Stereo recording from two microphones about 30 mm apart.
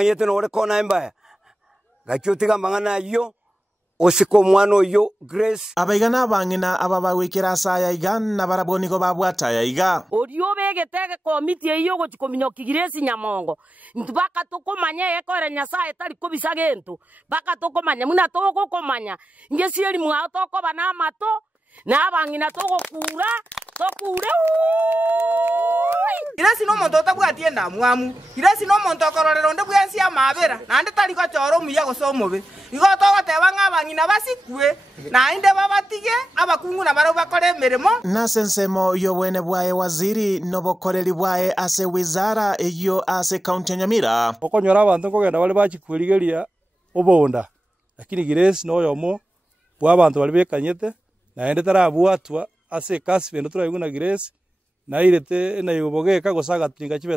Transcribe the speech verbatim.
yete no rekona embaya gakyutika mangana yo osiko mwano yo Grace abaigana bangina ababawikira saya igan na baraboniko babwata ya iga oriyo begetege komiti yo gochikominyoki Grace Nyamongo ntubaka tokomanya ekora nyasaye tari kobisagento baka tokomanya muna toko komanya ngesi eri mwa toko bana mato na bangina toko kura tokure Grace no monto tabwati enda mwamu Grace no monto kororero nde bwansi ya mabera nande tari ko choro muya gosomobe igo togo teba ngabangina basikwe na inde babatige abakungu na baro bakore meremo na sensemo yo bwene bwaye waziri nobokoreri bwaye ase wizara iyo ase county Nyamira okonyora abantu kogenda bali bachikurigeria obonda lakini Grace no yomo bwa abantu bali bekanyete na ende tarabwatwa ase kasi bendo turayuguna Grace na irete na yubogeka gosaga tinga chibe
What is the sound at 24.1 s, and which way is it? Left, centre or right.
Speech, right.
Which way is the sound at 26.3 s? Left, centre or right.
Centre.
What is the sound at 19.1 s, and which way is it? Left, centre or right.
Speech, right.